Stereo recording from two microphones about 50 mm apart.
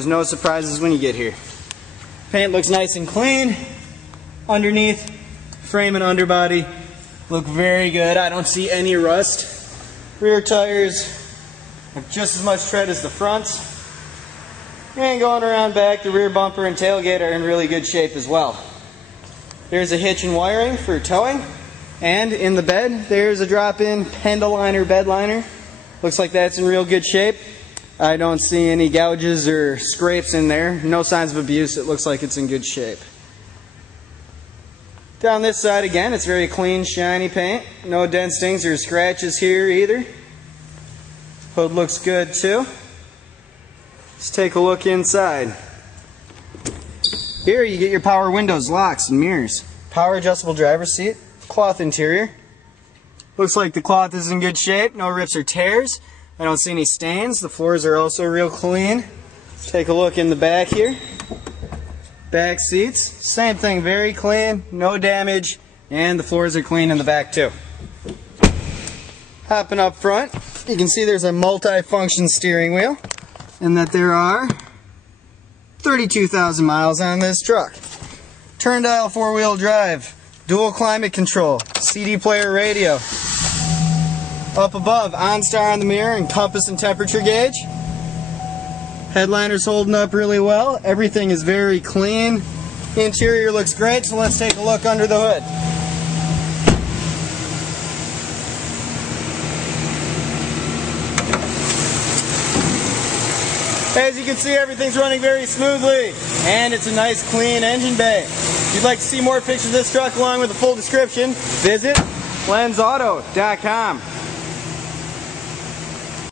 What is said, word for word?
There's no surprises when you get here. Paint looks nice and clean. Underneath, frame and underbody look very good. I don't see any rust. Rear tires have just as much tread as the fronts. And going around back, the rear bumper and tailgate are in really good shape as well. There's a hitch and wiring for towing. And in the bed, there's a drop-in Pendaliner bed liner. Looks like that's in real good shape. I don't see any gouges or scrapes in there. No signs of abuse. It looks like it's in good shape. Down this side again, it's very clean, shiny paint. No dents, stings, or scratches here either. Hood looks good too. Let's take a look inside. Here you get your power windows, locks, and mirrors. Power adjustable driver's seat. Cloth interior. Looks like the cloth is in good shape. No rips or tears. I don't see any stains. The floors are also real clean. Take a look in the back here. Back seats, same thing, very clean, no damage, and the floors are clean in the back too. Hopping up front, you can see there's a multi-function steering wheel, and that there are thirty-two thousand miles on this truck. Turn dial four-wheel drive, dual climate control, C D player radio. Up above, OnStar on the mirror and compass and temperature gauge. Headliner's holding up really well. Everything is very clean. The interior looks great, so let's take a look under the hood. As you can see, everything's running very smoothly, and it's a nice clean engine bay. If you'd like to see more pictures of this truck along with a full description, visit Lenz Auto dot com.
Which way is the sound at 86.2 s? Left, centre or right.
Left.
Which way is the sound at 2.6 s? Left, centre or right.
Left.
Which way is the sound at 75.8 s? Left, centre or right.
Centre.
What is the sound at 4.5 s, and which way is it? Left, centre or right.
A man's voice, right.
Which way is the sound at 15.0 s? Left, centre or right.
Right.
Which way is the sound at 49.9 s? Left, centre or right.
Centre.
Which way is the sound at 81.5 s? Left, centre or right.
Left.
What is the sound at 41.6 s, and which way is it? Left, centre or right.
A man's voice, centre.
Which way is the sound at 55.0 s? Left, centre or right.
Centre.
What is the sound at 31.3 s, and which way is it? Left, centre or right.
A man's voice, centre.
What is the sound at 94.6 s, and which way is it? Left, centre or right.
Speech, centre.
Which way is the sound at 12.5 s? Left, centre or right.
Right.